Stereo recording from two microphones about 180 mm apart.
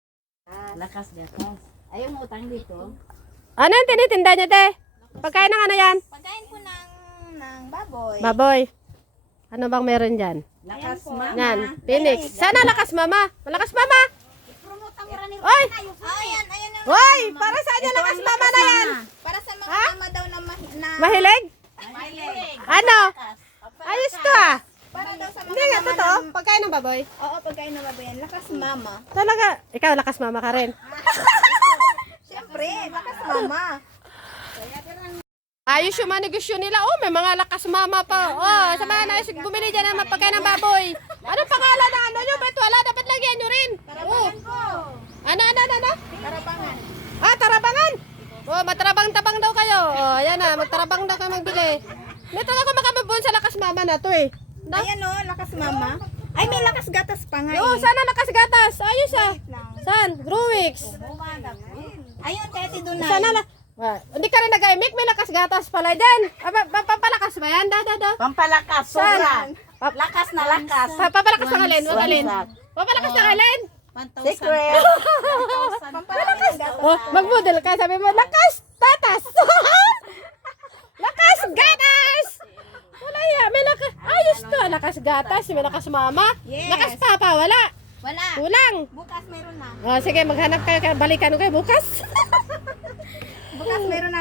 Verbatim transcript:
Lakas, lakas. Ayaw mo utang dito. Ano yung tinitinda niya, te? Pagkain ng ano yan? Pagkain po ng, ng baboy. Baboy. Ano bang meron dyan? Lakas mama. Yan, Phoenix. Sana lakas mama. Malakas mama. Oy! Ayan, ayan yung Oy! Para saan yung lakas mama na yan? Para sa mga mama daw na, na... Mahilig? Mahilig. Ano? Ayos to ah. Para daw sa mga Hindi nga, totoo. Na... Pagkain ng baboy? Oo, pagkain ng baboy yan. Lakas mama. Talaga? Ikaw, lakas mama ka rin? Siyempre, lakas mama. Ayos yung mga negosyo nila. Oh, may mga lakas mama pa. Oh, sa mga nais bumili dyan ng pagkain ng baboy. Anong pangalan na ano nyo? Ba't wala? Dapat lagyan nyo rin. Tarabangan po. Ano, ano, ano, ano? Tarabangan. Ah, tarabangan. Oh, matarabang-tabang daw kayo. Oh, ayan na. Magtarabang daw kayo magbili. May talaga makababon sa lakas mama na to eh. No? Ayan o, oh, lakas mama. Ay, may lakas gatas pa nga eh. Oo, sana lakas gatas. Ayos ah. Saan? Gruwix. Ayun, tete doon na. Sana la... Ah, hindi ka rin nag-imik, may lakas gatas pala dyan. Ah, pampalakas ba yan? Da, da, da. Pampalakas, sobra. Lakas na lakas. Pampalakas na kalin, wag alin. Pampalakas na kalin. Secret. Pampalakas. Oh, mag-model ka, sabi mo, lakas, tatas. Lakas, gatas. Wala yan, may lakas. Ayos to, lakas gatas, may lakas mama. Lakas papa, wala. Wala. Kulang. Bukas meron na. Oh, sige, maghanap kayo, balikan ko kayo bukas. Bukas meron na.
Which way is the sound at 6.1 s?
20° left (ahead or behind).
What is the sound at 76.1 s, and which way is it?
A woman's voice, 15° left (ahead or behind).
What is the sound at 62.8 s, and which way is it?
Speech, 25° left (ahead or behind).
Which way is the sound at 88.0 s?
20° left (ahead or behind).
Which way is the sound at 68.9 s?
10° left (ahead or behind).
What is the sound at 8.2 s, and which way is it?
A woman's voice, 10° right (ahead or behind).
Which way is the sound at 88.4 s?
45° left (ahead or behind).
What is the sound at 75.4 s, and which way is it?
Speech, 5° left (ahead or behind).